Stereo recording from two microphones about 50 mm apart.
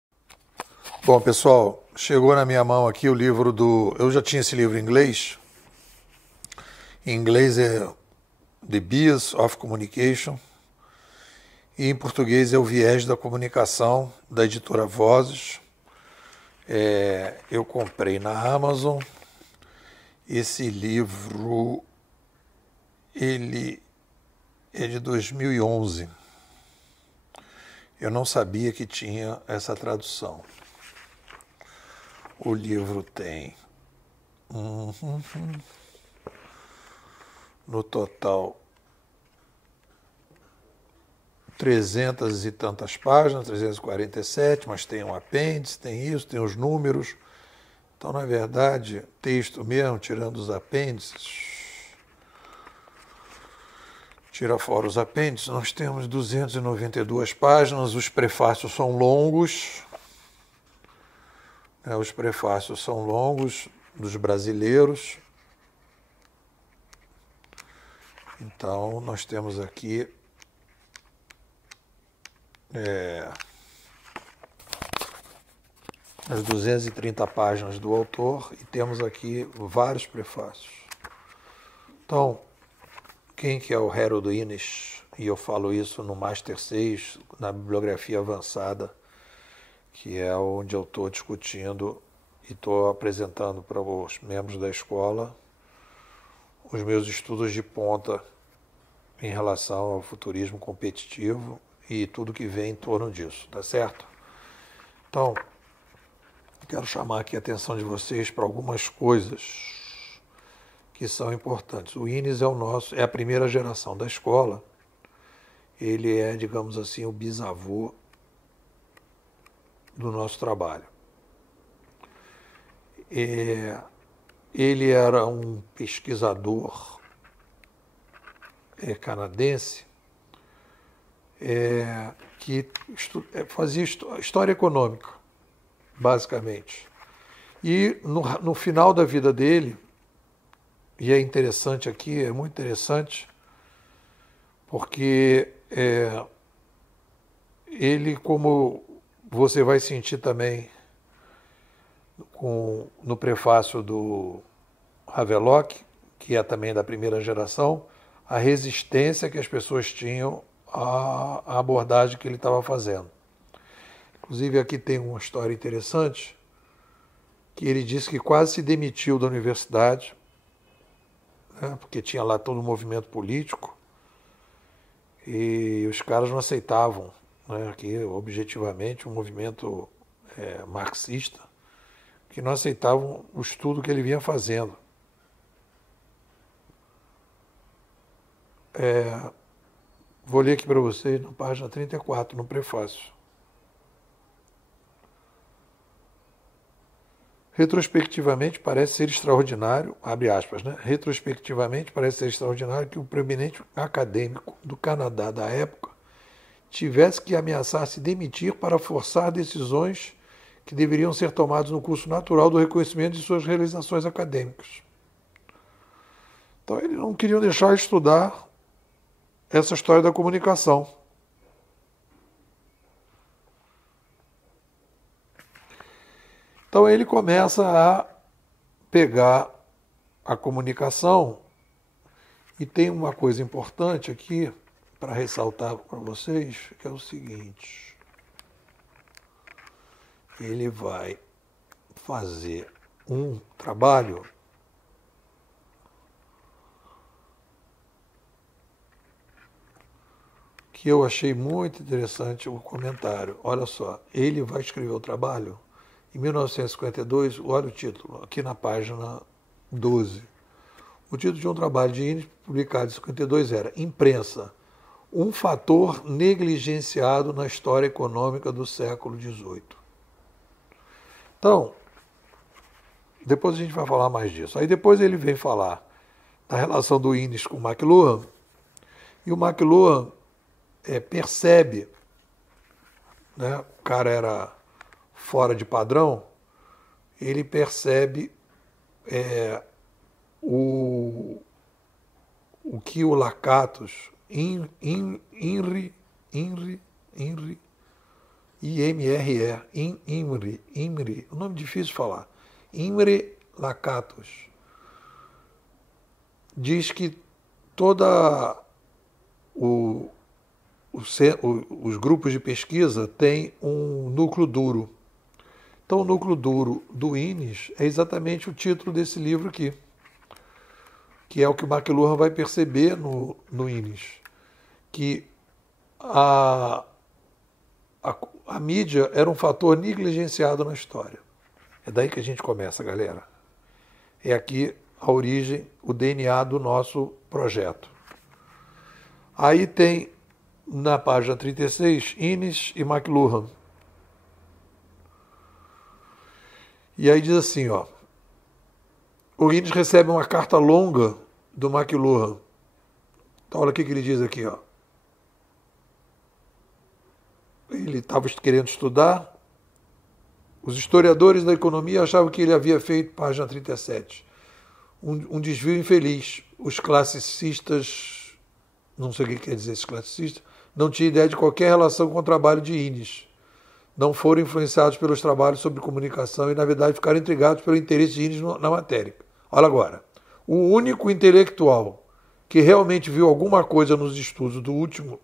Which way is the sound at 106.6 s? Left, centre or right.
Left.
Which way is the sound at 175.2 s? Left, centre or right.
Left.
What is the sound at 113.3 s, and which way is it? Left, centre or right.
Speech, left.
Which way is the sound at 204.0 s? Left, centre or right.
Left.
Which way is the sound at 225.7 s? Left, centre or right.
Centre.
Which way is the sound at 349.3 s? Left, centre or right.
Centre.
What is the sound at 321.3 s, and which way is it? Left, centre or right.
Speech, left.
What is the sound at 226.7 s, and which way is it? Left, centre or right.
Speech, left.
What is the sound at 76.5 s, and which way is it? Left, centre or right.
Speech, left.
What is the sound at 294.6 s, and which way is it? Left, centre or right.
Speech, left.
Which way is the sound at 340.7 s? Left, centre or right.
Left.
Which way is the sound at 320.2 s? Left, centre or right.
Centre.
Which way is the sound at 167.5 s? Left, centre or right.
Centre.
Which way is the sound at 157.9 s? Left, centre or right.
Left.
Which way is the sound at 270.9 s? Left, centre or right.
Left.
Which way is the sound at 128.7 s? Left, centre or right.
Left.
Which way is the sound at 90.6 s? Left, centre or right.
Left.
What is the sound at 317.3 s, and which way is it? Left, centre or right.
Speech, left.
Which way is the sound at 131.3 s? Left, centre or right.
Left.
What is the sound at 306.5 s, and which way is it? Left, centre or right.
Speech, centre.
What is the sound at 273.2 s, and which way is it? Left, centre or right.
Speech, left.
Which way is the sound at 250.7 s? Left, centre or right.
Left.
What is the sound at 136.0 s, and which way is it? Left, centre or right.
Speech, left.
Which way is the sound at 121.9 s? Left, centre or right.
Left.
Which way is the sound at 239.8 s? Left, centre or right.
Centre.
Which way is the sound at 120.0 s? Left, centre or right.
Left.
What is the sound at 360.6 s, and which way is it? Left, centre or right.
A man's voice, left.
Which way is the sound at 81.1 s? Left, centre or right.
Centre.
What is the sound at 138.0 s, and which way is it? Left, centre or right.
Speech, centre.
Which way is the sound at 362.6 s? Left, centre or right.
Centre.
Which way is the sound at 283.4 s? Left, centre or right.
Left.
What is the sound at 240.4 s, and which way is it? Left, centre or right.
Speech, centre.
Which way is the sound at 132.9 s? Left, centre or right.
Left.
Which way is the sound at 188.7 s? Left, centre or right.
Centre.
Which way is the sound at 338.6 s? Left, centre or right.
Left.